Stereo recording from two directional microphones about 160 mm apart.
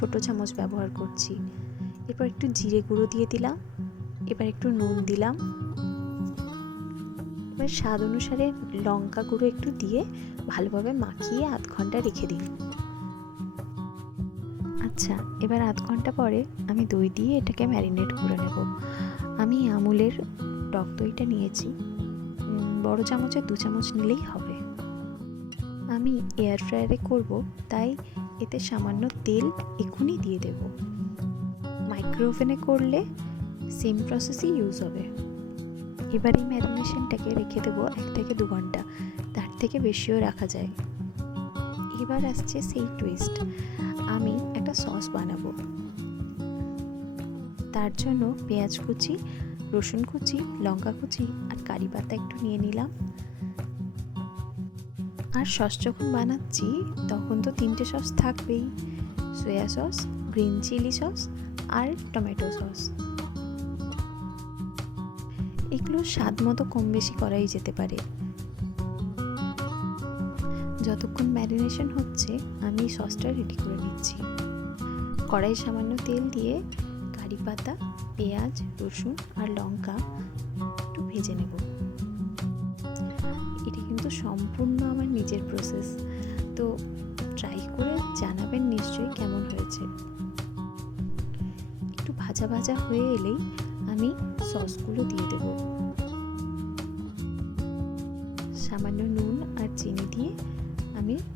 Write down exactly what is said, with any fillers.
ছোটো চামচ ব্যবহার করছি। এরপর একটু জিরে গুঁড়ো দিয়ে দিলাম, এবার একটু নুন দিলাম, এবার স্বাদ অনুসারে লঙ্কা গুঁড়ো একটু দিয়ে ভালোভাবে মাখিয়ে আধ ঘন্টা রেখে দিন। আচ্ছা, এবার আধ ঘন্টা পরে আমি দই দিয়ে এটাকে ম্যারিনেট করে নেব। আমি আমুলের টক দইটা নিয়েছি, বড় চামচে দু চামচ নিলেই হবে। আমি এয়ার ফ্রায়ারে করব, তাই এতে সামান্য তেল এখনই দিয়ে দেব। মাইক্রো ওভেনে করলে সেম প্রসেসই ইউজ হবে। এবার এই ম্যারিনেশনটাকে রেখে দেবো এক থেকে দু ঘন্টা, তার থেকে বেশিও রাখা যায়। এবার আসছে সেই টুইস্ট, আমি একটা সস বানাবো। তার জন্য পেঁয়াজ কুচি, রসুন কুচি, লঙ্কা কুচি আর কারি পাতা একটু নিয়ে নিলাম। আর সস যখন বানাচ্ছি তখন তো তিনটে সস থাকবেই, soya sauce, green chilli sauce আর টমেটো সস। এগুলো স্বাদ মতো কম বেশি করাই যেতে পারে। যতক্ষণ ম্যারিনেশন হচ্ছে আমি সসটা রেডি করে নিচ্ছি। কড়াই সামান্য তেল দিয়ে কারি পাতা, পেঁয়াজ, রসুন আর লঙ্কা একটু ভেজে নেব। এটা কিন্তু সম্পূর্ণ আমার নিজের প্রসেস, তো ট্রাই করে জানাবেন নিশ্চয়ই কেমন হয়েছে। একটু ভাজা ভাজা হয়ে এলেই আমি সসগুলো দিয়ে দেব। সামান্য নুন আর চিনি দিয়ে আমি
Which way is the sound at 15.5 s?
80° left.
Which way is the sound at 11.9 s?
45° left (ahead or behind).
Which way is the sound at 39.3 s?
60° left (ahead or behind).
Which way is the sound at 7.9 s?
25° left (ahead or behind).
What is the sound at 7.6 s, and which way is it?
Speech, 50° left (ahead or behind).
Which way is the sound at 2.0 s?
45° left (ahead or behind).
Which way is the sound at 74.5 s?
25° left (ahead or behind).